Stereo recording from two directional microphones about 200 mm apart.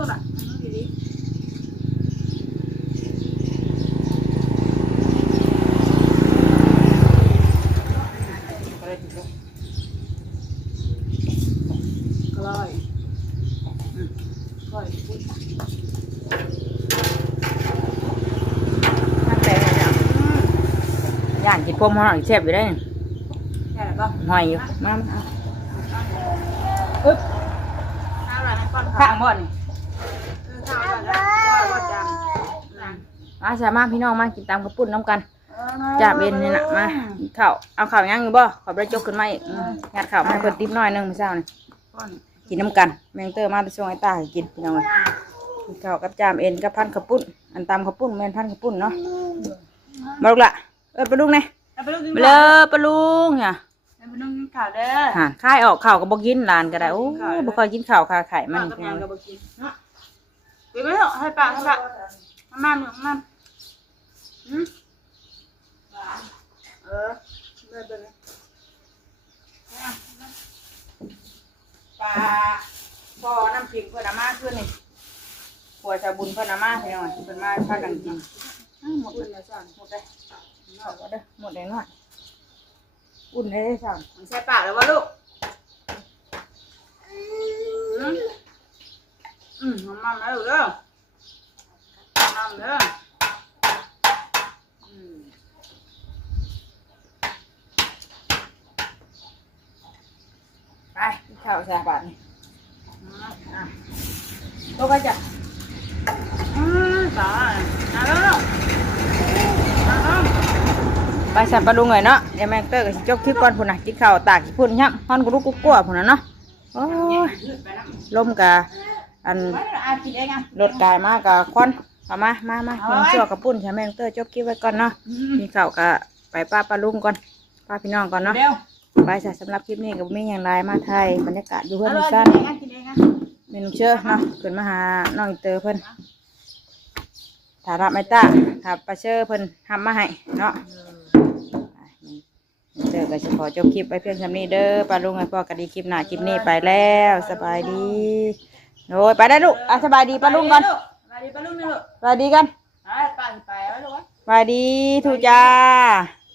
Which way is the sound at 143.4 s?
10° right (ahead or behind).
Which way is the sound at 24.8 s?
20° left (ahead or behind).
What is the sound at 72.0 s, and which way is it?
Sheep, 25° right (ahead or behind).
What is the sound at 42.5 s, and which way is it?
Speech, 5° right (ahead or behind).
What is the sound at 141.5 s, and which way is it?
Frog, 30° right (ahead or behind).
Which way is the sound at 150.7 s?
20° left (ahead or behind).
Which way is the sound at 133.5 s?
25° right (ahead or behind).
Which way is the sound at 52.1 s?
Centre (ahead or behind).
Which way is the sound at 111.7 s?
Centre (ahead or behind).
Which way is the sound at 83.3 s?
35° left (ahead or behind).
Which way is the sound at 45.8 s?
5° right (ahead or behind).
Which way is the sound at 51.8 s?
20° left (ahead or behind).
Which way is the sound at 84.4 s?
15° left (ahead or behind).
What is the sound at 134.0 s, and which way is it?
Speech, 15° right (ahead or behind).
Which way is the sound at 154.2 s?
5° left (ahead or behind).